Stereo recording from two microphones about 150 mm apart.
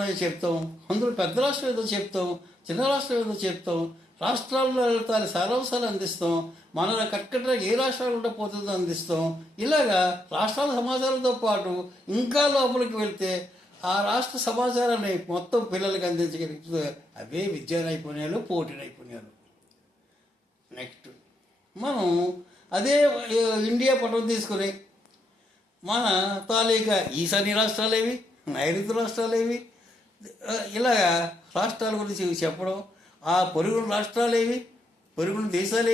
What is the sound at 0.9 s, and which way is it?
Speech, centre (ahead or behind).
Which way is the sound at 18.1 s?
5° left (ahead or behind).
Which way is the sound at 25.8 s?
Centre (ahead or behind).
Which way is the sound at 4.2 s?
Centre (ahead or behind).